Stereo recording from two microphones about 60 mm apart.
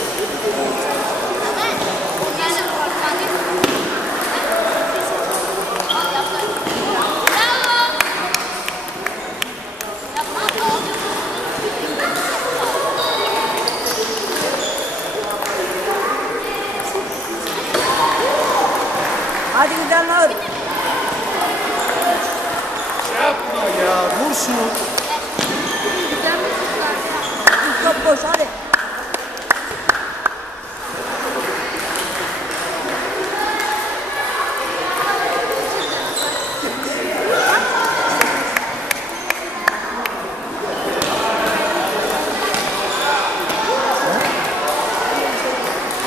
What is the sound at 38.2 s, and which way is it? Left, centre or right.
Music, centre.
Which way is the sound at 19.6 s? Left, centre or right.
Right.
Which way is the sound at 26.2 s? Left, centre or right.
Right.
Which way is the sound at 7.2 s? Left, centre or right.
Centre.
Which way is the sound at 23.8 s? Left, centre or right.
Centre.